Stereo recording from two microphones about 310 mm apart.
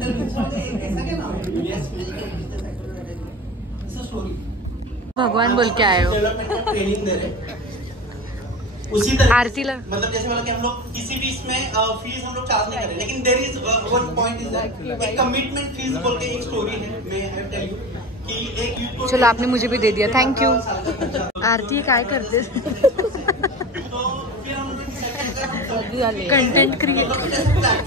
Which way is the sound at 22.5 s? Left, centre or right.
Centre.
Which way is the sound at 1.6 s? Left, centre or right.
Centre.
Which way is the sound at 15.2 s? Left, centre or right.
Right.